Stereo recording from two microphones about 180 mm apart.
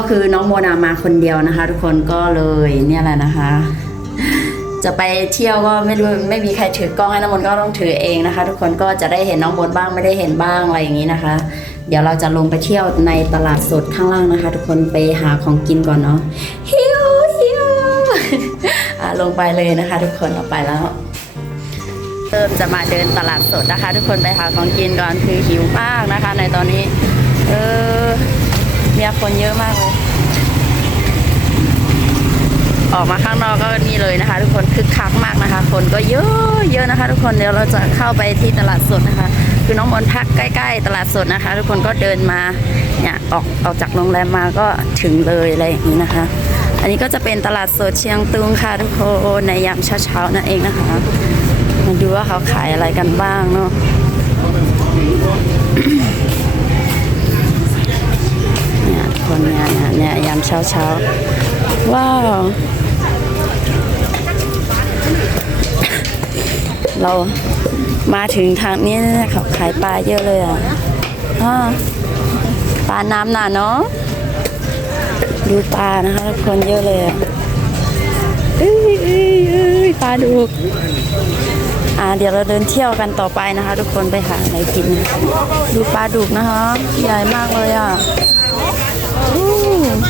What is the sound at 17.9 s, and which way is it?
Music, centre (ahead or behind).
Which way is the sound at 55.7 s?
10° left (ahead or behind).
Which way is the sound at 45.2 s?
10° left (ahead or behind).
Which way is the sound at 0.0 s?
Centre (ahead or behind).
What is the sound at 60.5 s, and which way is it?
Speech, 5° left (ahead or behind).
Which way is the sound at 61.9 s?
25° left (ahead or behind).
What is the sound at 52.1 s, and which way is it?
Speech, 5° left (ahead or behind).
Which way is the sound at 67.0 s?
10° left (ahead or behind).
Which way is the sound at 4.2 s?
Centre (ahead or behind).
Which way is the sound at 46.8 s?
20° left (ahead or behind).